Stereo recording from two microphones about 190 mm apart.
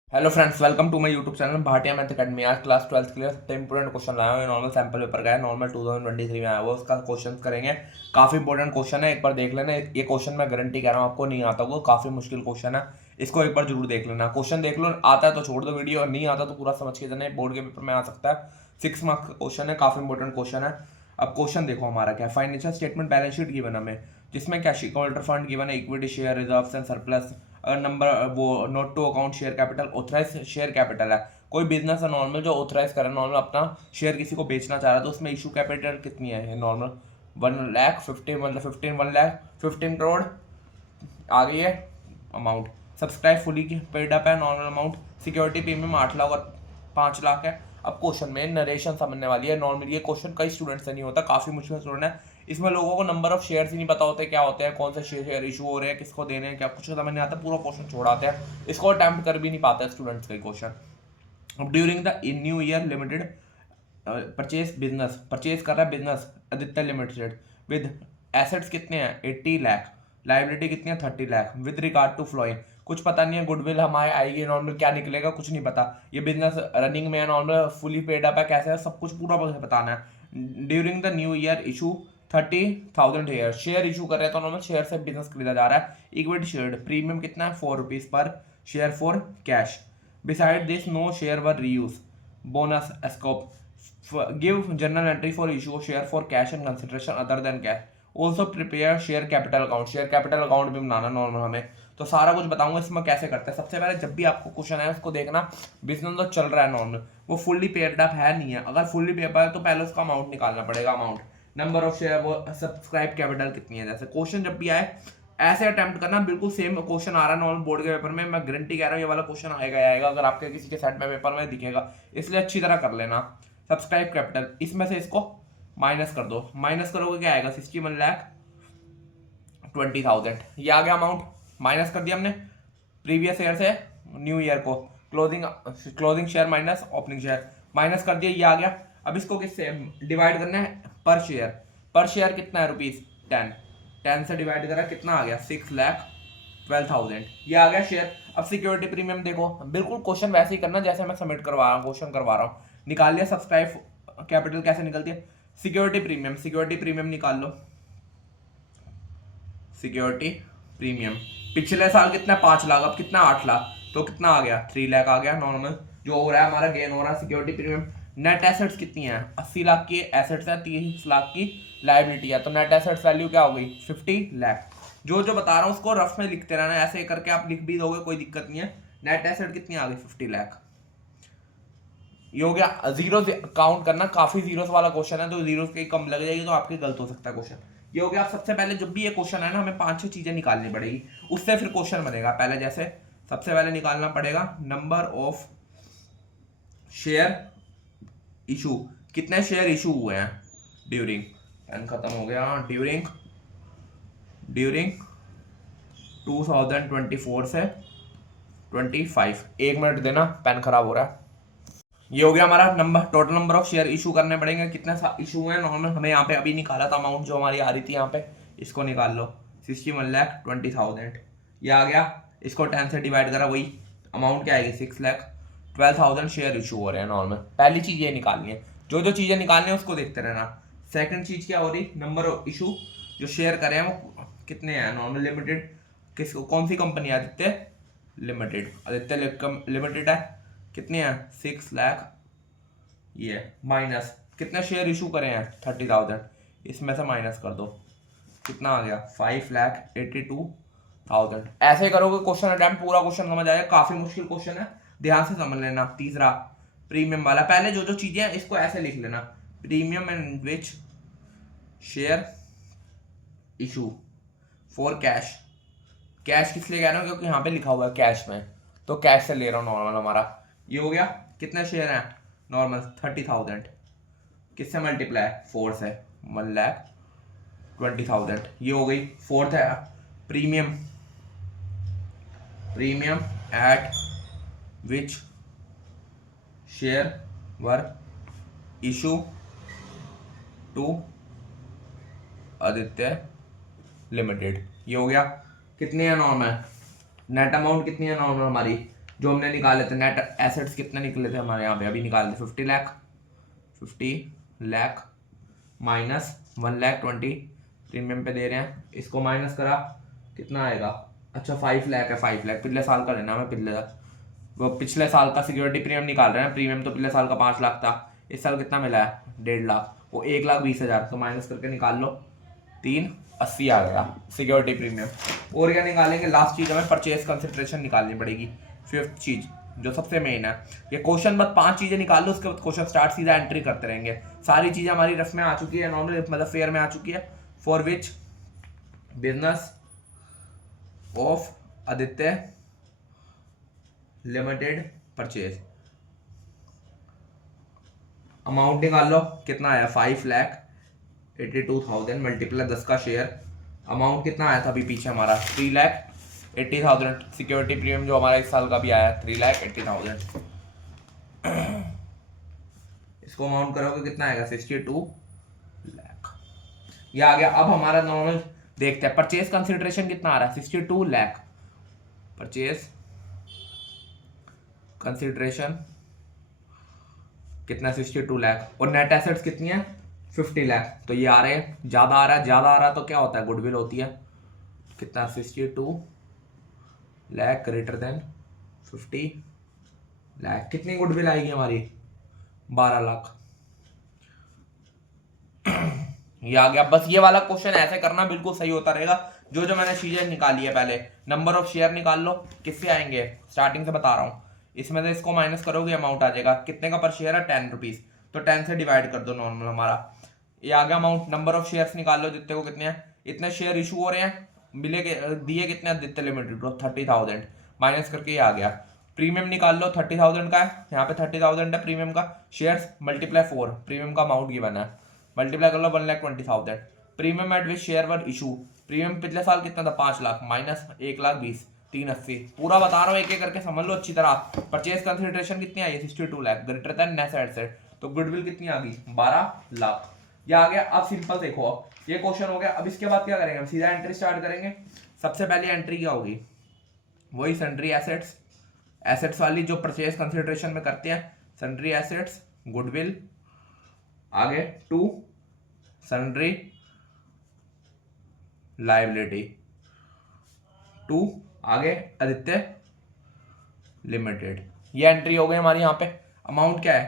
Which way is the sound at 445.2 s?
40° left (ahead or behind).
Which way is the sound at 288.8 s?
45° left (ahead or behind).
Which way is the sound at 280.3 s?
45° left (ahead or behind).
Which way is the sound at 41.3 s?
25° left (ahead or behind).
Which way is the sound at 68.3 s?
35° left (ahead or behind).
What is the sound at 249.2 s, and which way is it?
A man's voice, 45° left (ahead or behind).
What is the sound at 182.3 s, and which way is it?
Speech, 35° left (ahead or behind).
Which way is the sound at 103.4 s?
50° left (ahead or behind).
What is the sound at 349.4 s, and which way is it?
Speech, 55° left (ahead or behind).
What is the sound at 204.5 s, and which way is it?
Speech, 45° left (ahead or behind).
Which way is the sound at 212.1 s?
40° left (ahead or behind).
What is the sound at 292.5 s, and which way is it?
Speech, 45° left (ahead or behind).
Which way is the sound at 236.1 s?
50° left (ahead or behind).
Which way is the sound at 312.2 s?
40° left (ahead or behind).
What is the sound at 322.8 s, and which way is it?
Speech, 40° left (ahead or behind).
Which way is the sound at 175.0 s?
50° left (ahead or behind).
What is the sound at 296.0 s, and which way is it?
Speech, 60° left (ahead or behind).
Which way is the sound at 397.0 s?
25° left (ahead or behind).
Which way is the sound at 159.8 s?
45° left (ahead or behind).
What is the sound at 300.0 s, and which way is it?
Speech, 45° left (ahead or behind).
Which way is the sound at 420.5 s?
35° left (ahead or behind).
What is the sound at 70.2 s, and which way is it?
Speech, 40° left (ahead or behind).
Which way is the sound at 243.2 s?
55° left (ahead or behind).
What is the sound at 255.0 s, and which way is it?
A man's voice, 50° left (ahead or behind).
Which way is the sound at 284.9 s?
45° left (ahead or behind).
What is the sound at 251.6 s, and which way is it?
A man's voice, 25° left (ahead or behind).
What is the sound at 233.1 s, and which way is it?
Speech, 50° left (ahead or behind).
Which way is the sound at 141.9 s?
30° left (ahead or behind).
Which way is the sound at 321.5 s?
55° left (ahead or behind).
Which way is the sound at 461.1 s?
50° left (ahead or behind).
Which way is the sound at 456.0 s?
50° left (ahead or behind).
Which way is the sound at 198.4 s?
50° left (ahead or behind).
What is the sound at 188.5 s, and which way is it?
Speech, 45° left (ahead or behind).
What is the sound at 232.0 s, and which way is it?
Speech, 65° left (ahead or behind).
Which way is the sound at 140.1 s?
45° left (ahead or behind).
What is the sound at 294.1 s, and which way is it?
Speech, 35° left (ahead or behind).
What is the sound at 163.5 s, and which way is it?
Speech, 45° left (ahead or behind).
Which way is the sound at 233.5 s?
50° left (ahead or behind).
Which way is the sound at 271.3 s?
45° left (ahead or behind).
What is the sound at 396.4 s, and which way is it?
A man's voice, 45° left (ahead or behind).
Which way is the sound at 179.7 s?
45° left (ahead or behind).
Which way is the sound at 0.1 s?
35° left (ahead or behind).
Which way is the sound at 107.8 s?
50° left (ahead or behind).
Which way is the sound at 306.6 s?
45° left (ahead or behind).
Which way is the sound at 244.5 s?
40° left (ahead or behind).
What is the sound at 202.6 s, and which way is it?
Speech, 45° left (ahead or behind).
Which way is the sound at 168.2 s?
45° left (ahead or behind).